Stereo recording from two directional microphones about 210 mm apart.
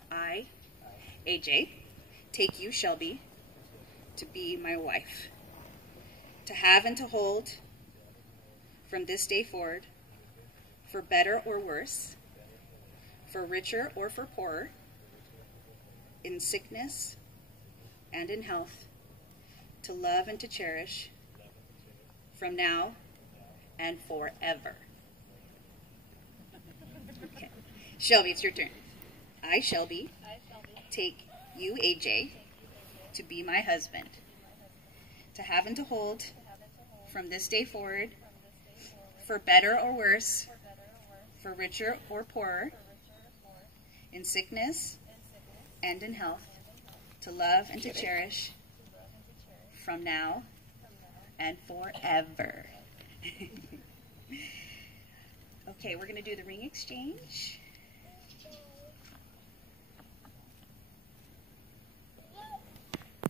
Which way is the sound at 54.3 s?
45° left (ahead or behind).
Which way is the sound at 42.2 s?
45° left (ahead or behind).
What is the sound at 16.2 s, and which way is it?
Speech, 45° left (ahead or behind).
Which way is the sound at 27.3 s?
45° left (ahead or behind).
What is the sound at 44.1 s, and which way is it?
A woman's voice, 45° left (ahead or behind).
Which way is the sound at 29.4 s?
45° left (ahead or behind).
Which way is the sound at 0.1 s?
45° left (ahead or behind).